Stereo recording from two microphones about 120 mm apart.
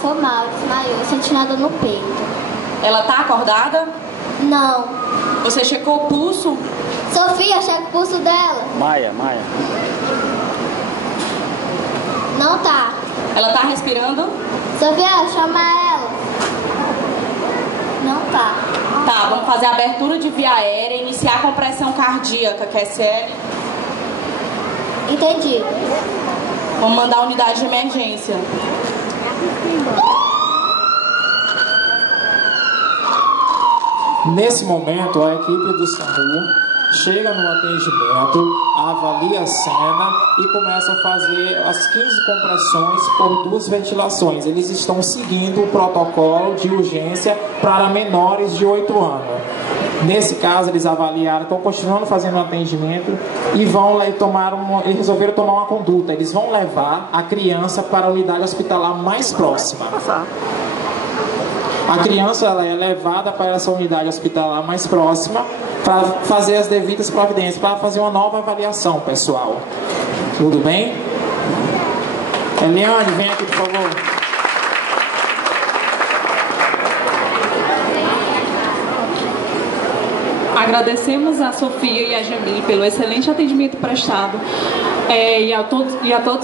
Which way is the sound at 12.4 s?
25° right (ahead or behind).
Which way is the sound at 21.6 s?
25° right (ahead or behind).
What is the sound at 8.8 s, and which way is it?
Speech, 40° right (ahead or behind).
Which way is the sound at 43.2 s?
25° right (ahead or behind).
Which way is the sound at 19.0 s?
25° right (ahead or behind).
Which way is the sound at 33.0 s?
20° right (ahead or behind).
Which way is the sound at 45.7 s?
20° right (ahead or behind).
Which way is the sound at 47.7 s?
25° right (ahead or behind).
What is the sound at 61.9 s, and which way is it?
A man's voice, 25° right (ahead or behind).